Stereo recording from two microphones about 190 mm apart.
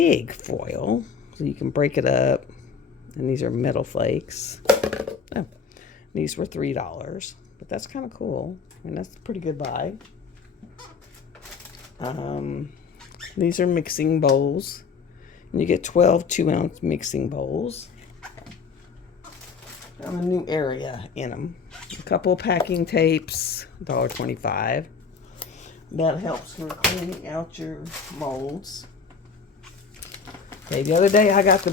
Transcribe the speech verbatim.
big foil, so you can break it up. And these are metal flakes. Oh, these were three dollars, but that's kind of cool. I mean, that's a pretty good buy. Um, these are mixing bowls. And you get twelve two-ounce mixing bowls. Got a new area in them. A couple of packing tapes, one dollar twenty-five. That helps for cleaning out your molds. Okay, the other day I got the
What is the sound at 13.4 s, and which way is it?
Speech, 45° left (ahead or behind).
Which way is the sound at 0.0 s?
40° left (ahead or behind).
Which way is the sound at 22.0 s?
55° left (ahead or behind).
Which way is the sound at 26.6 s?
Centre (ahead or behind).